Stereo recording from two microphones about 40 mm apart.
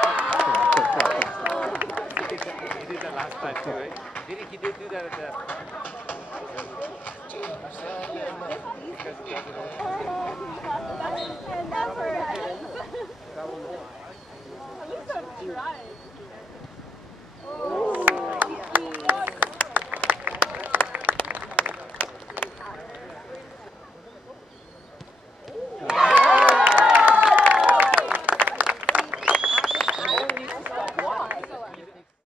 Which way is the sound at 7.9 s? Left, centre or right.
Left.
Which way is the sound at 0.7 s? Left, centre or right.
Left.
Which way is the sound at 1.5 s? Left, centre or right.
Left.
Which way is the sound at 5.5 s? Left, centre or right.
Left.